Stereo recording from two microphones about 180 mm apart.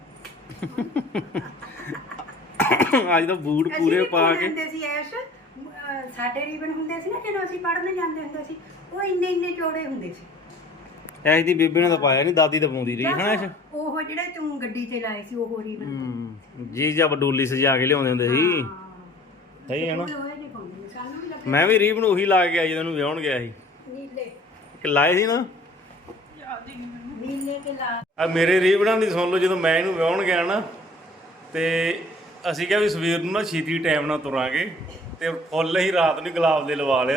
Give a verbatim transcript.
ਅੱਜ ਤਾਂ ਬੂਟ ਪੂਰੇ ਪਾ ਕੇ ਹੁੰਦੇ ਸੀ ਐਸ਼ ਸਾਡੇ ਰੀਬਨ ਹੁੰਦੇ ਸੀ ਨਾ ਜਦੋਂ ਅਸੀਂ ਪੜ੍ਹਨ ਜਾਂਦੇ ਹੁੰਦੇ ਸੀ ਉਹ ਇੰਨੇ ਇੰਨੇ ਚੌੜੇ ਹੁੰਦੇ ਸੀ ਐਸ਼ ਦੀ ਬੇਬੇ ਨੇ ਤਾਂ ਪਾਇਆ ਨਹੀਂ ਦਾਦੀ ਤਾਂ ਪਾਉਂਦੀ ਰਹੀ ਹਨਾ ਐਸ਼ ਉਹ ਜਿਹੜੇ ਤੂੰ ਗੱਡੀ ਤੇ ਲਾਏ ਸੀ ਉਹ ਰੀਬਨ ਹੂੰ ਜੀ ਜਬ ਡੋਲੀ ਸਜਾ ਕੇ ਲਿਆਉਂਦੇ ਹੁੰਦੇ ਸੀ ਸਹੀ ਹੈ ਨਾ ਮੈਂ ਵੀ ਰੀਬਨ ਉਹੀ ਲਾ ਕੇ ਗਿਆ ਜਦੋਂ ਨੂੰ ਵਿਆਹਣ ਗਿਆ ਸੀ ਨੀਲੇ ਕਿ ਲਾਏ ਸੀ ਨਾ ਨੀਲੇ ਤੇ ਲਾ ਆ ਮੇਰੇ ਰੀਬਨਾਂ ਦੀ ਸੁਣ ਲਓ ਜਦੋਂ ਮੈਂ ਇਹਨੂੰ ਵਿਆਹਣ ਗਿਆ ਨਾ ਤੇ ਅਸੀਂ ਕਿਹਾ ਵੀ ਸਵੇਰ ਨੂੰ ਨਾ ਛੇਤੀ ਟਾਈਮ ਨਾਲ ਤੁਰਾਂਗੇ ਤੇ ਫੁੱਲ ਹੀ ਰਾਤ ਨੂੰ ਗੁਲਾਬ ਦੇ ਲਵਾ ਲਿਆ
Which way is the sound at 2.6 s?
10° left (ahead or behind).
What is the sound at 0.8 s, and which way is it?
A man's voice, 10° left (ahead or behind).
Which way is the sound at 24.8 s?
10° left (ahead or behind).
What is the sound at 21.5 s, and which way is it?
A man's voice, 15° left (ahead or behind).